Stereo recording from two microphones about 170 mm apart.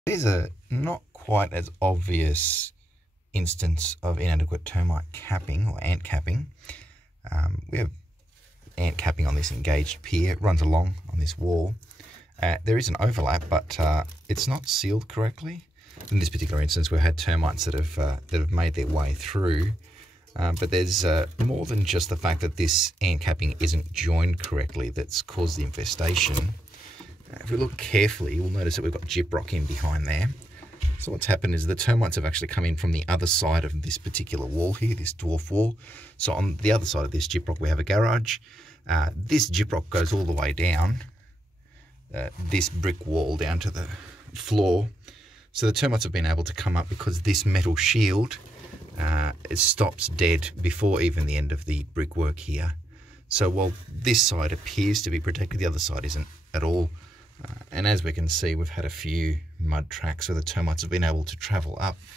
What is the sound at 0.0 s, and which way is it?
Speech, 15° left (ahead or behind).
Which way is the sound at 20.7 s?
Centre (ahead or behind).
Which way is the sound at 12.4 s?
5° left (ahead or behind).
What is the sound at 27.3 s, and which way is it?
Speech, 5° left (ahead or behind).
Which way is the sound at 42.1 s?
5° left (ahead or behind).